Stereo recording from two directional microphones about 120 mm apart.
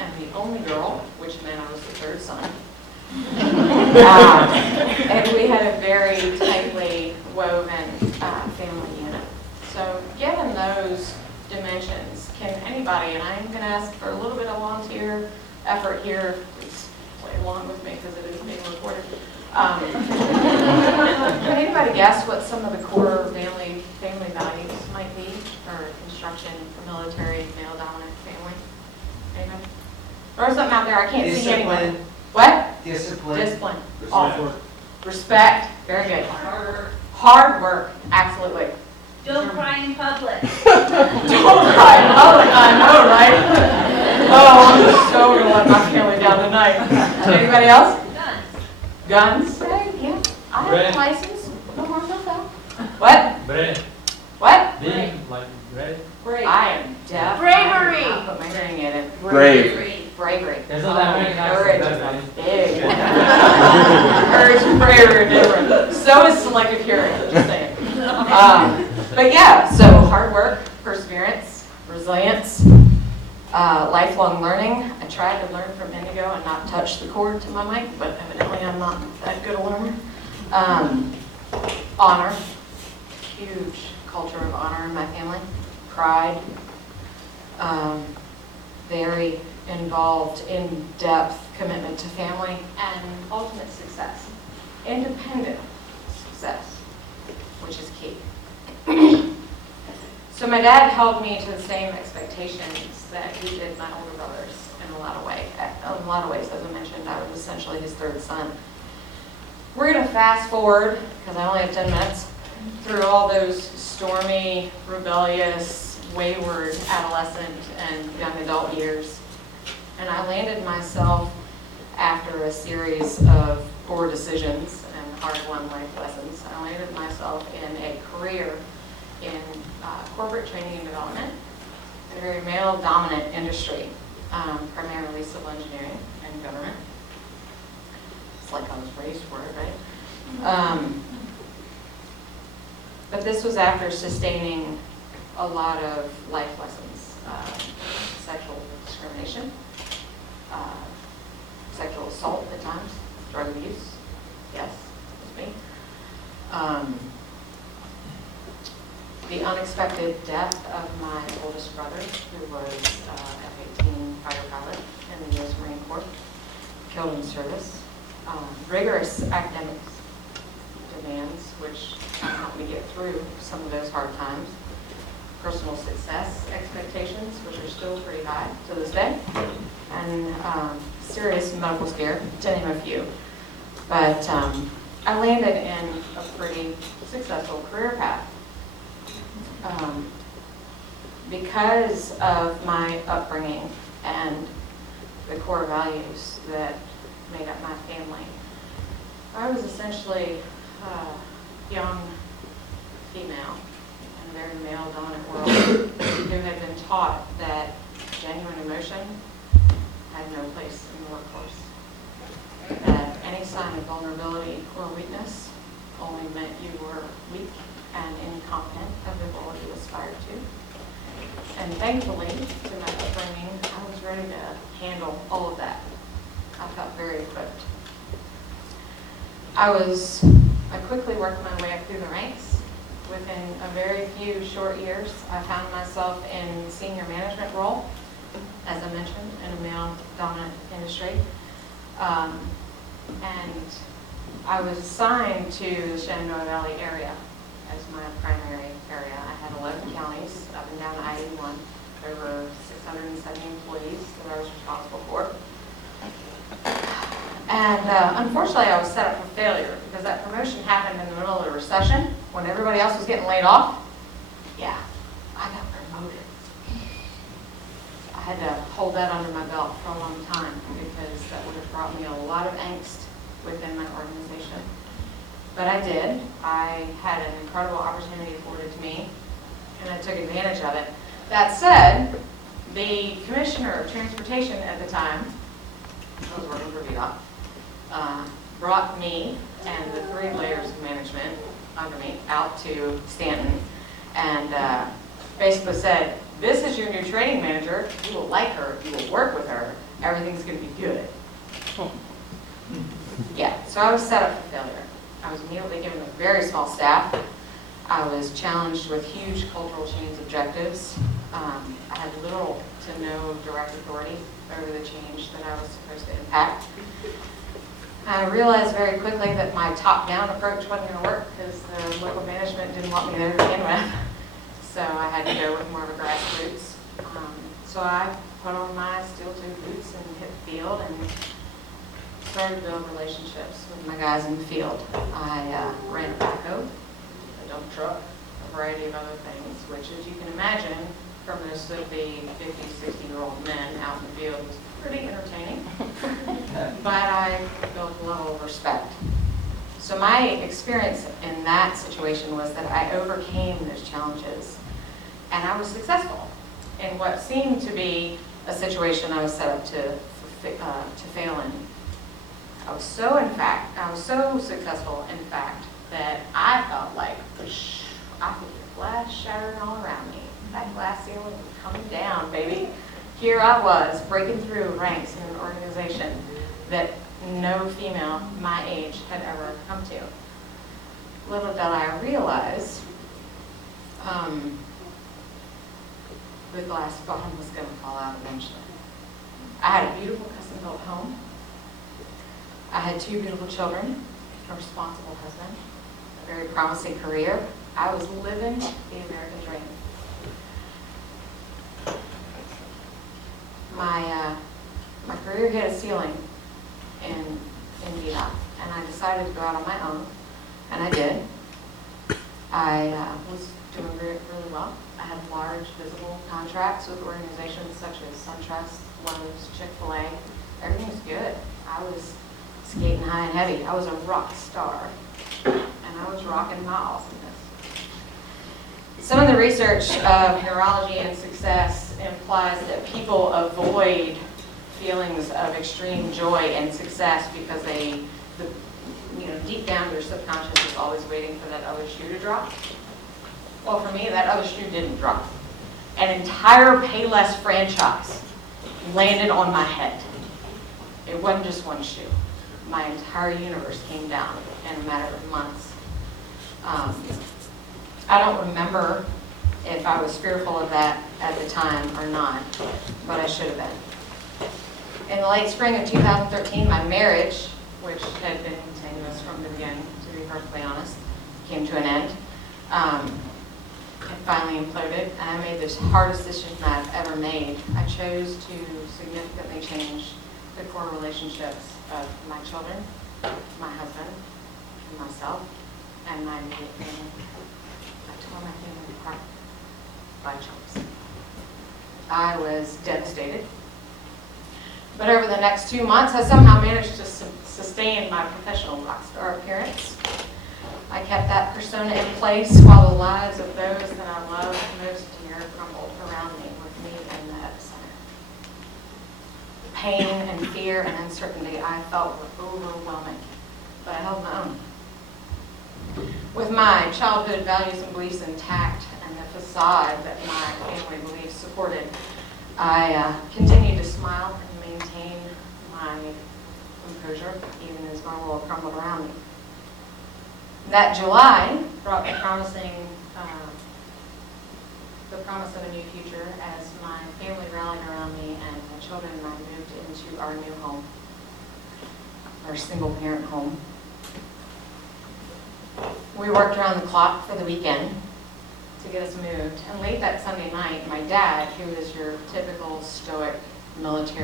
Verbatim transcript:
I'm the only girl, which meant I was the third son. uh, and we had a very tightly woven uh, family unit. So given those dimensions, can anybody, and I'm going to ask for a little bit of volunteer effort here, please play along with me because it is being recorded. Um, can anybody guess what some of the core family family values might be for construction, for military, male-dominant family? Anybody? Throw something out there. I can't Discipline. see anyone. What? Discipline. Discipline. Awesome. Respect. Very good. Hard work. Hard work. Absolutely. Don't cry in public. Don't cry in public. I know, right? Oh, I'm so going to let my family down tonight. Anybody else? Guns. Guns? Right, yeah. I have bread. a license. No harm, no foul. What? Bread. What? Being like bread. Brave. I am deaf. Bravery. I'll put my hearing in it. Brave. Bravery. Bravery. There's oh, American courage is a big courage and bravery are different. So is selective hearing, just saying. Um, but yeah, so hard work, perseverance, resilience, uh, lifelong learning. I tried to learn from Indigo and not touch the cord to my mic, but evidently I'm not that good a learner. Um, honor, huge culture of honor in my family. Pride, um, very involved, in-depth commitment to family, and ultimate success. Independent success, which is key. So my dad held me to the same expectations that he did my older brothers in a lot of ways. In a lot of ways, as I mentioned, I was essentially his third son. We're going to fast forward, because I only have ten minutes, through all those stormy, rebellious, wayward adolescent and young adult years. And I landed myself after a series of poor decisions and hard-won life lessons. I landed myself in a career in uh, corporate training and development in a very male-dominant industry, um, primarily civil engineering and government. It's like I was raised for it, right? Um, but this was after sustaining a lot of life lessons, uh, sexual discrimination, uh, sexual assault at times, drug abuse, yes, it's me. Um, the unexpected death of my oldest brother, who was uh, F eighteen fighter pilot in the U S Marine Corps, killed in service. Um, rigorous academic demands, which helped me get through some of those hard times. Personal success expectations, which are still pretty high to this day, and um, serious medical scare, to name a few. But um, I landed in a pretty successful career path. Um, because of my upbringing and the core values that made up my family, I was essentially a young female in a very male-dominant world who had been taught that genuine emotion had no place in the workforce. That any sign of vulnerability or weakness only meant you were weak and incompetent of the goal you aspired to. And thankfully, to my upbringing, I was ready to handle all of that. I felt very equipped. I was, I quickly worked my way up through the ranks. Within a very few short years, I found myself in senior management role, as I mentioned, in a male-dominant industry. Um, and I was assigned to the Shenandoah Valley area as my primary area. I had eleven counties up and down I eighty-one. There were six hundred seventy employees that I was responsible for. And uh, unfortunately, I was set up for failure because that promotion happened in the middle of a recession when everybody else was getting laid off. Yeah, I got promoted. I had to hold that under my belt for a long time because that would have brought me a lot of angst within my organization. But I did. I had an incredible opportunity afforded to me, and I took advantage of it. That said, the commissioner of transportation at the time I was working for V DOT, uh, brought me and the three layers of management under me out to Stanton and uh, basically said, this is your new training manager, you will like her, you will work with her, everything's going to be good. Yeah, so I was set up for failure. I was immediately given a very small staff. I was challenged with huge cultural change objectives. Um, I had little to no direct authority over the change that I was supposed to impact. I realized very quickly that my top-down approach wasn't going to work because the local management didn't want me there to begin with. So I had to go with more of a grassroots. Um, so I put on my steel-toed boots and hit the field and started to build relationships with my guys in the field. I uh, ran a backhoe, a dump truck, a variety of other things, which, as you can imagine, for most of the fifty, sixty-year-old men out in the field was pretty entertaining. But I built a level of respect. So my experience in that situation was that I overcame those challenges, and I was successful in what seemed to be a situation I was set up to uh, to fail in. I was so, in fact, I was so successful, in fact, that I felt like whoosh, I could hear glass shattering all around me. That glass ceiling was coming down, baby. Here I was, breaking through ranks in an organization that no female my age had ever come to. Little did I realize um, the glass bottom was going to fall out eventually. I had a beautiful custom-built home. I had two beautiful children, a responsible husband, a very promising career. I was living the American dream. My uh, my career hit a ceiling in in V DOT, and I decided to go out on my own, and I did. I uh, was doing really, really well. I had large, visible contracts with organizations such as SunTrust, Lowe's, Chick-fil-A. Everything was good. I was skating high and heavy. I was a rock star, and I was rocking my awesomeness. Some of the research of neurology and success implies that people avoid feelings of extreme joy and success because they, the, you know, deep down their subconscious is always waiting for that other shoe to drop. Well, for me, that other shoe didn't drop. An entire Payless franchise landed on my head. It wasn't just one shoe. My entire universe came down in a matter of months. Um, I don't remember if I was fearful of that at the time or not, but I should have been. In the late spring of two thousand thirteen, my marriage, which had been continuous from the beginning, to be perfectly honest, came to an end. Um, it finally imploded, and I made the hardest decision I've ever made. I chose to significantly change the core relationships of my children, my husband, and myself, and my immediate family. I tore my family apart by choice. I was devastated. But over the next two months, I somehow managed to su- sustain my professional rock star appearance. I kept that persona in place while the lives of those that I loved most dear crumbled around me with me in the epicenter. The pain and fear and uncertainty I felt were overwhelming, but I held my own. With my childhood values and beliefs intact and the facade that my family beliefs supported, I uh, continued to smile and maintain my composure even as my world crumbled around me. That July brought the promising, uh, the promise of a new future as my family rallied around me and my children and I moved into our new home, our single-parent home. We worked around the clock for the weekend to get us moved, and late that Sunday night, my dad, who is your typical stoic military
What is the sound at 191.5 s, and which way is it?
A woman's voice, 30° right (ahead or behind).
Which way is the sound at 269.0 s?
30° right (ahead or behind).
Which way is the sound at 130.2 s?
25° right (ahead or behind).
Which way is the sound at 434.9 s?
30° right (ahead or behind).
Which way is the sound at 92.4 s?
35° right (ahead or behind).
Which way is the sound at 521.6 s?
30° right (ahead or behind).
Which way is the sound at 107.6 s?
30° right (ahead or behind).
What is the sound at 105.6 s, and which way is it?
A woman's voice, 30° right (ahead or behind).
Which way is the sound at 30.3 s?
30° right (ahead or behind).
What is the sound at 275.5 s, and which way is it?
A woman's voice, 35° right (ahead or behind).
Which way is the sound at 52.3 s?
30° right (ahead or behind).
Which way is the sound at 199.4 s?
30° right (ahead or behind).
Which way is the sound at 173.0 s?
35° right (ahead or behind).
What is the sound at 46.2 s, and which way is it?
A woman's voice, 30° right (ahead or behind).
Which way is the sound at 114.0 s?
25° right (ahead or behind).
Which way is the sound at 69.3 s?
30° right (ahead or behind).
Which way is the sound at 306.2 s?
30° right (ahead or behind).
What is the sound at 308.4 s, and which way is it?
A woman's voice, 30° right (ahead or behind).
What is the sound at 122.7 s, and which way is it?
Speech, 30° right (ahead or behind).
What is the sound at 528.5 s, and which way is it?
A woman's voice, 30° right (ahead or behind).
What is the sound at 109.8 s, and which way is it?
A woman's voice, 35° right (ahead or behind).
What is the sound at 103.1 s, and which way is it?
A woman's voice, 35° right (ahead or behind).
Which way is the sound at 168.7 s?
30° right (ahead or behind).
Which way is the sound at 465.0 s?
30° right (ahead or behind).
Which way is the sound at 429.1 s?
30° right (ahead or behind).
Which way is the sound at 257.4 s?
30° right (ahead or behind).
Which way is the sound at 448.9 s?
35° right (ahead or behind).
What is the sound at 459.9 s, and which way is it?
Speech, 30° right (ahead or behind).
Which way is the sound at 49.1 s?
30° right (ahead or behind).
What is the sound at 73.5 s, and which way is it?
A woman's voice, 25° right (ahead or behind).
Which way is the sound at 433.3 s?
30° right (ahead or behind).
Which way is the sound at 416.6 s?
35° right (ahead or behind).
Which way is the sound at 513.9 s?
30° right (ahead or behind).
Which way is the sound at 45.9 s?
30° right (ahead or behind).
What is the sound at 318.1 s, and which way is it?
A woman's voice, 30° right (ahead or behind).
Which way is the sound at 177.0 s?
35° right (ahead or behind).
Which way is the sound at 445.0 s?
35° right (ahead or behind).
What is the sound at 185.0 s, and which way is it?
A woman's voice, 30° right (ahead or behind).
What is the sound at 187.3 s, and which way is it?
A woman's voice, 30° right (ahead or behind).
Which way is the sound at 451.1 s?
35° right (ahead or behind).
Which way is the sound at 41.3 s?
30° right (ahead or behind).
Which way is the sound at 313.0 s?
30° right (ahead or behind).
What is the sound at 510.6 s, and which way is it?
A woman's voice, 35° right (ahead or behind).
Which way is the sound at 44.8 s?
30° right (ahead or behind).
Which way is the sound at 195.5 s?
30° right (ahead or behind).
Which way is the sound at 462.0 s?
30° right (ahead or behind).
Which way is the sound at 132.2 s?
30° right (ahead or behind).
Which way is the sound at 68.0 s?
30° right (ahead or behind).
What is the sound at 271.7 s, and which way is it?
A woman's voice, 30° right (ahead or behind).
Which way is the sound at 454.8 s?
35° right (ahead or behind).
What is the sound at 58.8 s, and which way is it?
Speech, 30° right (ahead or behind).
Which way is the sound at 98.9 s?
30° right (ahead or behind).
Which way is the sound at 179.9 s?
30° right (ahead or behind).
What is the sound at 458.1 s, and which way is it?
A woman's voice, 30° right (ahead or behind).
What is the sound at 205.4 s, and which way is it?
Speech, 45° right (ahead or behind).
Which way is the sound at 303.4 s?
30° right (ahead or behind).